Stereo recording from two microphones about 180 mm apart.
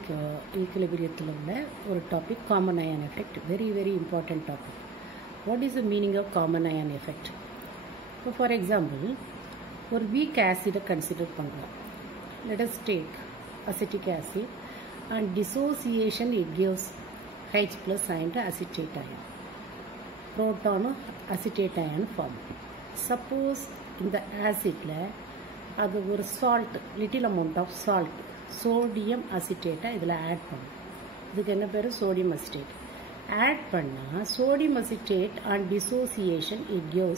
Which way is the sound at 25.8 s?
75° right (ahead or behind).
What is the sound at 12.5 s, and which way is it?
A woman's voice, 80° right.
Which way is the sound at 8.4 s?
75° right (ahead or behind).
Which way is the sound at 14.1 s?
75° right (ahead or behind).